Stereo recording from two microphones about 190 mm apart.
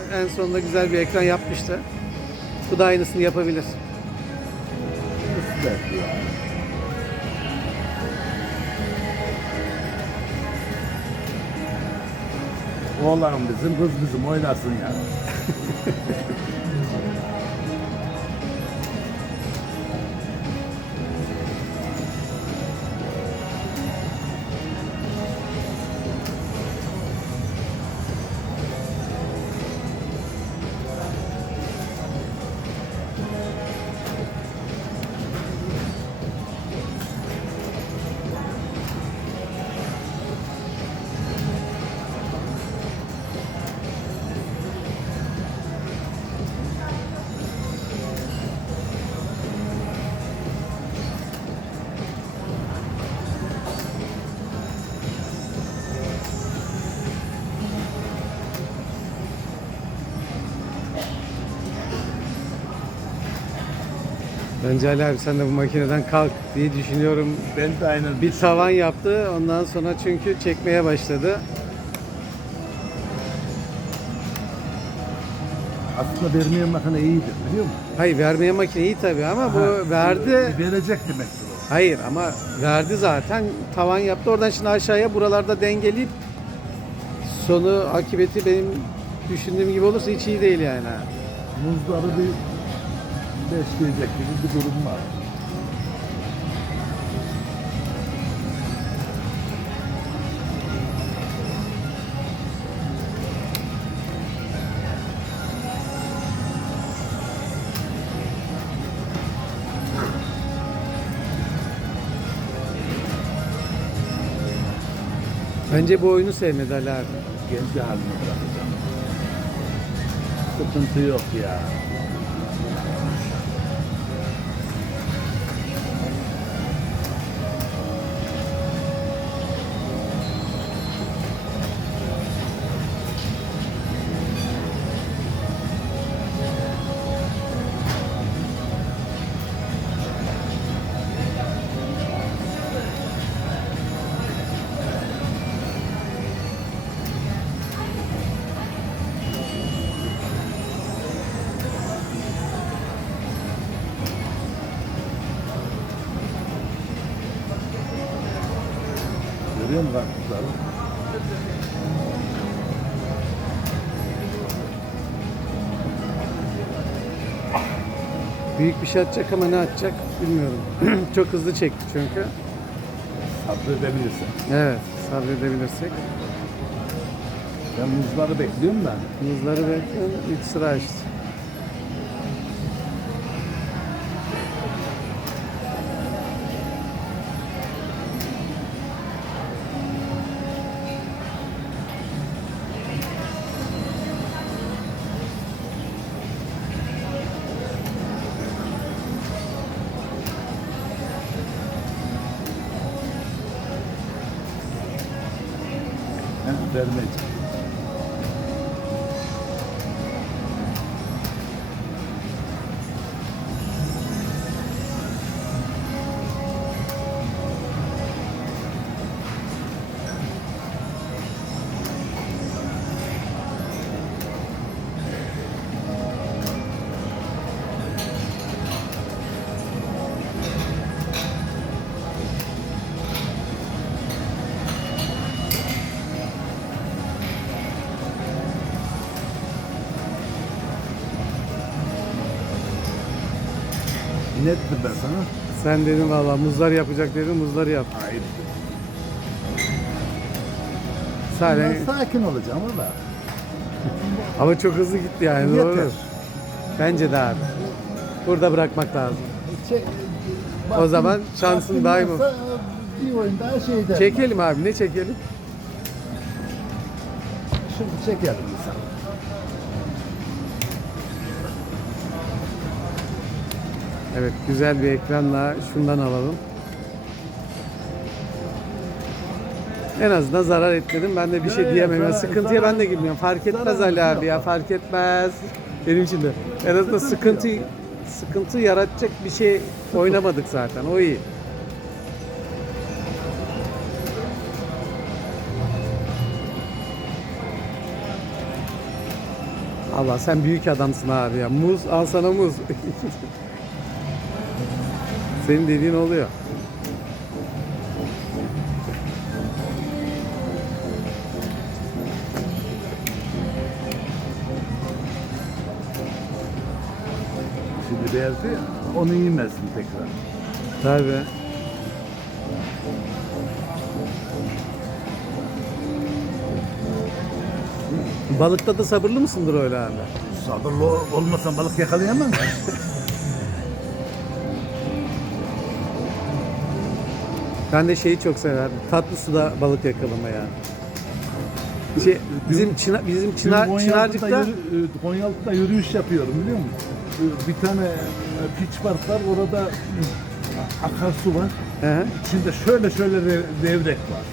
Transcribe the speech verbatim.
En sonunda güzel bir ekran yapmıştı. Bu da aynısını yapabilir. Nasıl yapıyor? Oğlan bizim, kız bizim oynasın ya. Bence Ali abi sen de bu makineden kalk diye düşünüyorum. Ben de aynen. Bir tavan yaptı ondan sonra çünkü çekmeye başladı. Aslında vermeyen makine iyidir biliyor musun? Hayır vermeyen makine iyi tabii ama Aha, bu verdi. Verecek demektir o. Hayır ama verdi zaten tavan yaptı oradan şimdi aşağıya buralarda dengeleyip sonu akıbeti benim düşündüğüm gibi olursa hiç iyi değil yani. Muzları bir besleyecek gibi bir durum var. Bence bu oyunu sevmedi Ali abi. Genç haline bırakacağım. Sıkıntı yok ya. Görüyor musun karpuzları? Büyük bir şey atacak ama ne atacak bilmiyorum. Çok hızlı çekti çünkü. Sabredebilirsin. Evet, sabredebilirsek. Ben muzları bekliyorum da. Muzları bekliyorum, ilk sıra açtı. Vermedi. Ne dedim ben sana? Sen dedin valla muzlar yapacak dedin, muzları yap. Hayır. Sadece... sakin olacağım valla. Ama çok hızlı gitti yani. Yeter. Doğru. Bence de abi. Burada bırakmak lazım. Şey, baktım, o zaman şansın daim o. Bir oyunda her şey der. Çekelim abi. Ne çekelim? Şunu çekelim insan. Evet, güzel bir ekranla şundan alalım. En azından zarar etmedim. Ben de bir şey evet, diyemem. Zarar, sıkıntıya zarar, ben de girmiyorum. Fark etmez Ali abi ya. Fark etmez. Benim için de. En azından sıkıntı sıkıntı yaratacak bir şey oynamadık zaten. O iyi. Allah sen büyük adamsın abi ya. Muz, al sana muz. Senin dediğin oluyor. Şimdi beyazı ya, onu yemesin tekrar. Tabii. Balıkta da sabırlı mısındır öyle abi? Sabırlı olmasan balık yakalayamam. Ben de şeyi çok severdim. Tatlı suda balık yakalama ya. Şey, bizim Çınar, bizim Çınar, Çınarcık'ta yürü, Konyaaltı'da yürüyüş yapıyorum biliyor musun? Bir tane piç park var, orada akarsu var. Hı hı. İçinde şöyle şöyle devrek var.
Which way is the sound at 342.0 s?
10° left (ahead or behind).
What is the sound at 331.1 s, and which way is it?
Speech, 15° right (ahead or behind).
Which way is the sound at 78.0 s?
5° left (ahead or behind).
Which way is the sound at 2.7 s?
10° left (ahead or behind).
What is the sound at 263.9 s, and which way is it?
Speech, 10° left (ahead or behind).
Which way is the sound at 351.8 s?
10° left (ahead or behind).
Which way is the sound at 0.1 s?
5° left (ahead or behind).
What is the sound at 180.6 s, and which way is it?
Speech, 10° left (ahead or behind).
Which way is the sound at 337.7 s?
10° left (ahead or behind).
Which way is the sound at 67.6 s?
15° right (ahead or behind).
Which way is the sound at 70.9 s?
5° left (ahead or behind).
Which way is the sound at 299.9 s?
15° left (ahead or behind).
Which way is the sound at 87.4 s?
5° left (ahead or behind).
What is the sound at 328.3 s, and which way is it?
Speech, 10° left (ahead or behind).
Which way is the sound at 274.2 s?
10° left (ahead or behind).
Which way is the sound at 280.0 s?
10° left (ahead or behind).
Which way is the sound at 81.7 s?
5° left (ahead or behind).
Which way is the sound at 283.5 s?
15° left (ahead or behind).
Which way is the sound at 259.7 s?
35° right (ahead or behind).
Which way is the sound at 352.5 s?
15° right (ahead or behind).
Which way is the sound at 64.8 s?
5° left (ahead or behind).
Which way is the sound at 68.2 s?
5° left (ahead or behind).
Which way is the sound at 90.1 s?
5° left (ahead or behind).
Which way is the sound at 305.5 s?
15° left (ahead or behind).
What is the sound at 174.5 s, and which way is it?
Speech, 10° left (ahead or behind).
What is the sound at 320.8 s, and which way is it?
Speech, 10° left (ahead or behind).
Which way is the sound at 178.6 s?
15° right (ahead or behind).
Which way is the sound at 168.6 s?
10° left (ahead or behind).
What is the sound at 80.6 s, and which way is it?
Speech, 15° right (ahead or behind).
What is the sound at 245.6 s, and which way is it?
Speech, 10° left (ahead or behind).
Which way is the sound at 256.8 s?
15° left (ahead or behind).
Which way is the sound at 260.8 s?
5° left (ahead or behind).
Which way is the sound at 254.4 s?
10° left (ahead or behind).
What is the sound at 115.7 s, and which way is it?
Speech, 10° left (ahead or behind).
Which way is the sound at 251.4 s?
10° left (ahead or behind).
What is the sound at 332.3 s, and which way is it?
Speech, 5° left (ahead or behind).